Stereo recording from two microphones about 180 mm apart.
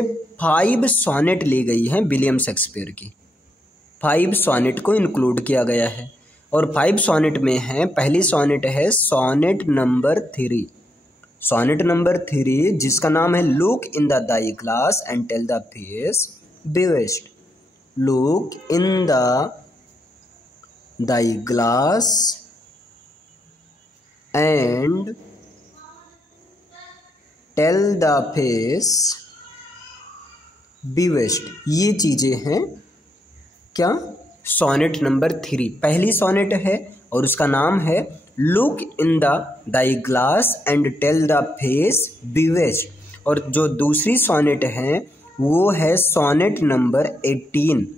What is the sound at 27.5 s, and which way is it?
Speech, 20° left (ahead or behind).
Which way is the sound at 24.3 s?
15° left (ahead or behind).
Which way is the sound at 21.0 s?
20° left (ahead or behind).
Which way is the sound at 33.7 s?
20° left (ahead or behind).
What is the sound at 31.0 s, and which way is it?
Speech, 20° left (ahead or behind).